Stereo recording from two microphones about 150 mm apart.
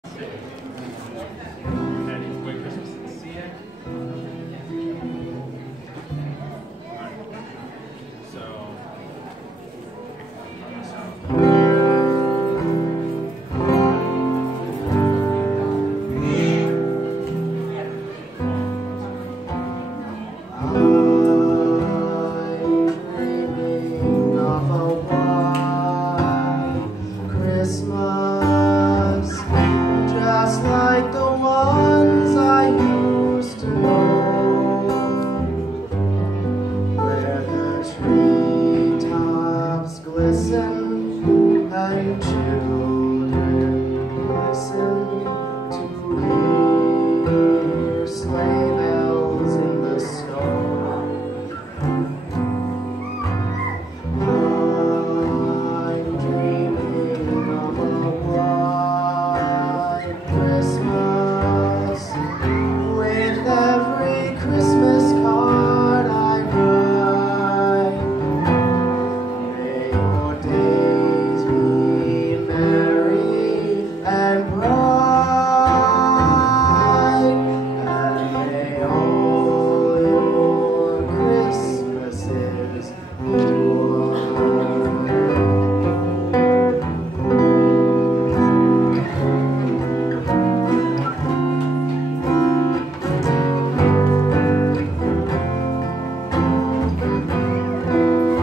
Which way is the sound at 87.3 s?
20° left (ahead or behind).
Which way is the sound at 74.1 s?
25° left (ahead or behind).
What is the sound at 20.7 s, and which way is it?
Music, 20° left (ahead or behind).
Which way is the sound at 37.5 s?
20° left (ahead or behind).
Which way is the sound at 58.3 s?
25° left (ahead or behind).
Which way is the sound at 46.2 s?
20° left (ahead or behind).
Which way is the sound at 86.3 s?
20° left (ahead or behind).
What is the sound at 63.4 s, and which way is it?
Music, 20° left (ahead or behind).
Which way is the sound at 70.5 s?
25° left (ahead or behind).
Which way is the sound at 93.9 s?
20° left (ahead or behind).